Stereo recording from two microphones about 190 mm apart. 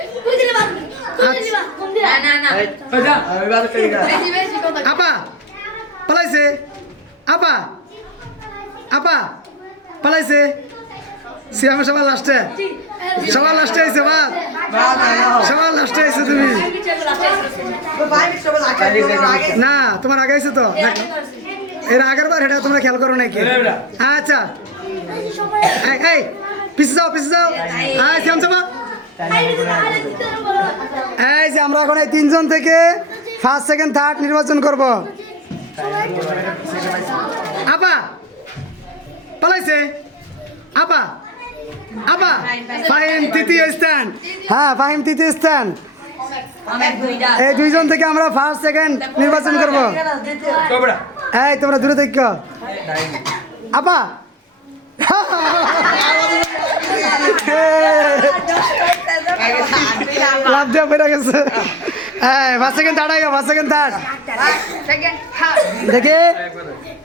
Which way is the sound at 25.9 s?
70° right (ahead or behind).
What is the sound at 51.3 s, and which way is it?
A man's voice, 10° right (ahead or behind).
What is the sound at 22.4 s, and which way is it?
A man's voice, 70° right (ahead or behind).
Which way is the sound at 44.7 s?
15° right (ahead or behind).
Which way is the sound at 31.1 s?
55° right (ahead or behind).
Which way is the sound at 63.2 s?
15° right (ahead or behind).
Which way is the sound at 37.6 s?
60° right (ahead or behind).